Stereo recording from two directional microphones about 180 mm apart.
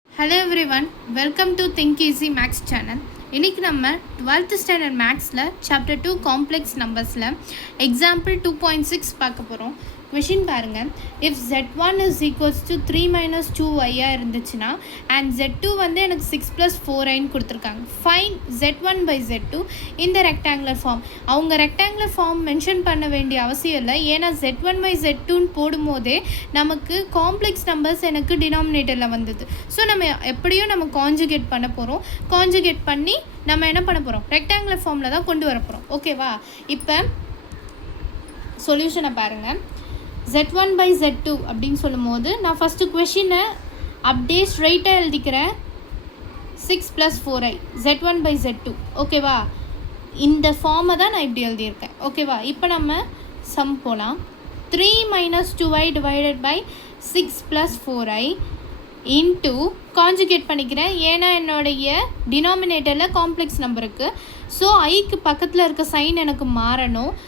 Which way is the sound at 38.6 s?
30° left (ahead or behind).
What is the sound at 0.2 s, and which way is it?
A woman's voice, 45° left (ahead or behind).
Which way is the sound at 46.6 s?
35° left (ahead or behind).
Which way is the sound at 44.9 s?
35° left (ahead or behind).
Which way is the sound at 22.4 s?
40° left (ahead or behind).